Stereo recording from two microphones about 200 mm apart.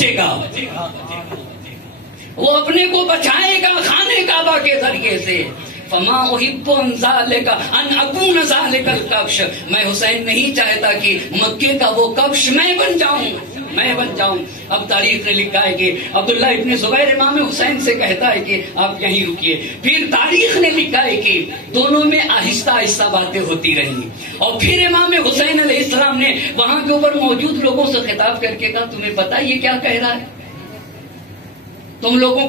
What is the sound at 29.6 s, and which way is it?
A man's voice, 40° right (ahead or behind).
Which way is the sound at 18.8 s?
40° right (ahead or behind).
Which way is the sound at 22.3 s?
40° right (ahead or behind).